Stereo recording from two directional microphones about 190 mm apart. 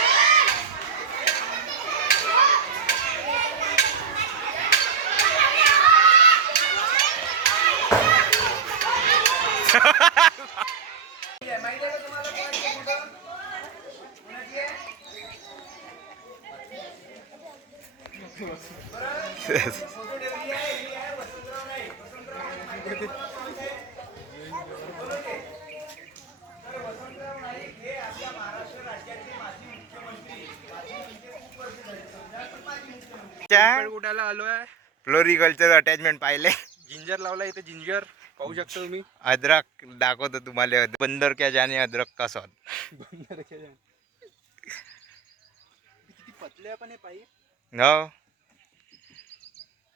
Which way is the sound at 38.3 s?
25° right (ahead or behind).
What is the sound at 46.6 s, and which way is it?
Speech, 40° right (ahead or behind).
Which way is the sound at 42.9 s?
45° right (ahead or behind).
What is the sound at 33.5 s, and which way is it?
Speech, 15° left (ahead or behind).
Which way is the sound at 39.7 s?
20° left (ahead or behind).